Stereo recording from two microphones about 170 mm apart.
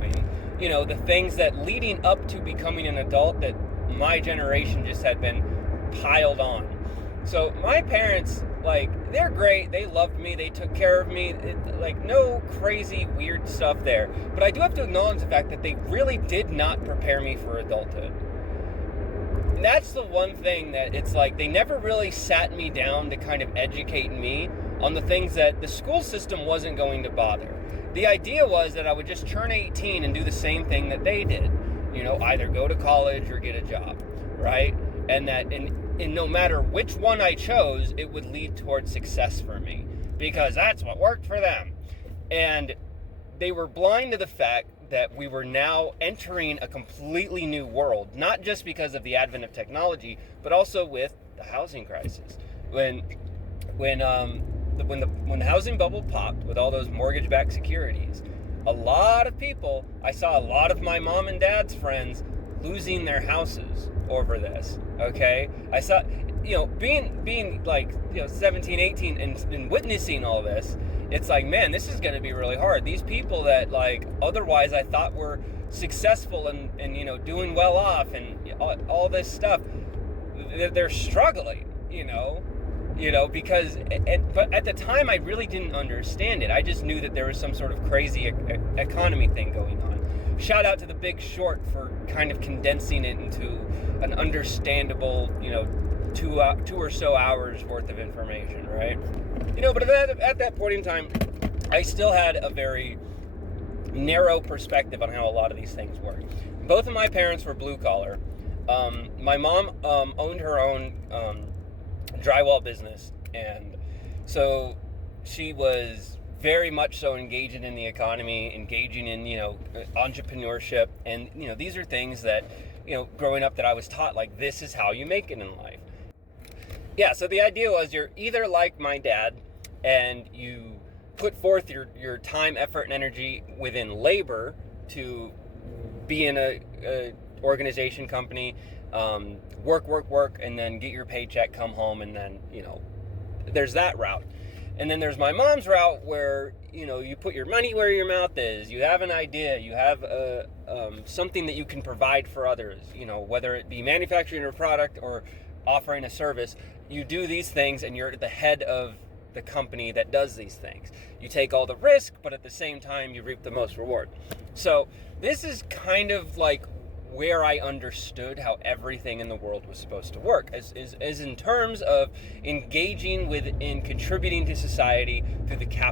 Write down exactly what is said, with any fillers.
You know, the things that leading up to becoming an adult that my generation just had been piled on. So my parents, like, they're great. They loved me. They took care of me. It, like, no crazy, weird stuff there. But I do have to acknowledge the fact that they really did not prepare me for adulthood. And that's the one thing that it's like, they never really sat me down to kind of educate me on the things that the school system wasn't going to bother. The idea was that I would just turn eighteen and do the same thing that they did. You know, either go to college or get a job, right? And that, and, and no matter which one I chose, it would lead towards success for me, because that's what worked for them. And they were blind to the fact that we were now entering a completely new world, not just because of the advent of technology, but also with the housing crisis. When, when, um, the, when the when the housing bubble popped with all those mortgage-backed securities, a lot of people, I saw a lot of my mom and dad's friends losing their houses over this, okay? I saw, you know, being, being like, you know, seventeen, eighteen and, and witnessing all this, it's like, man, this is going to be really hard. These people that, like, otherwise I thought were successful and, and you know, doing well off and all, all this stuff, they're, they're struggling, you know? You know, because, and, but at the time I really didn't understand it. I just knew that there was some sort of crazy e- economy thing going on. Shout out to The Big Short for kind of condensing it into an understandable, you know, two uh, two or so hours worth of information, right? You know, but at, at that point in time, I still had a very narrow perspective on how a lot of these things work. Both of my parents were blue collar. Um, my mom um, owned her own um, drywall business, and so she was very much so engaging in the economy, engaging in, you know, entrepreneurship, and, you know, these are things that, you know, growing up that I was taught, like, this is how you make it in life. Yeah, so the idea was you're either like my dad and you put forth your, your time, effort, and energy within labor to be in a, a organization company, um, work, work, work, and then get your paycheck, come home, and then, you know, there's that route. And then there's my mom's route where, you know, you put your money where your mouth is. You have an idea. You have a, um, something that you can provide for others, you know, whether it be manufacturing a product or offering a service. You do these things and you're at the head of the company that does these things. You take all the risk, but at the same time, you reap the most reward. So this is kind of like where I understood how everything in the world was supposed to work, as is, is in terms of engaging with, in contributing to society through the capital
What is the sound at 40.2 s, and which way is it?
Speech, 55° right (ahead or behind).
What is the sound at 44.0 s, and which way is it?
Speech, 55° right (ahead or behind).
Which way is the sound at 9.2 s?
50° right (ahead or behind).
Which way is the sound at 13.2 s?
55° right (ahead or behind).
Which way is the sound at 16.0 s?
55° right (ahead or behind).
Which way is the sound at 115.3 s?
55° right (ahead or behind).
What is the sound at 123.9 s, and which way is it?
Speech, 55° right (ahead or behind).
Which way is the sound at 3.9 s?
50° right (ahead or behind).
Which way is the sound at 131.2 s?
55° right (ahead or behind).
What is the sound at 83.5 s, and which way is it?
Speech, 55° right (ahead or behind).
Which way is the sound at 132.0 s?
55° right (ahead or behind).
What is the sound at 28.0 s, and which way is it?
Speech, 55° right (ahead or behind).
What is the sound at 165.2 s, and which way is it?
Speech, 55° right (ahead or behind).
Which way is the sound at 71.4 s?
55° right (ahead or behind).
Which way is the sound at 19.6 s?
55° right (ahead or behind).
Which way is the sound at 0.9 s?
60° right (ahead or behind).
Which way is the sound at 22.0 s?
55° right (ahead or behind).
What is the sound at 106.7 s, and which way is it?
Speech, 60° right (ahead or behind).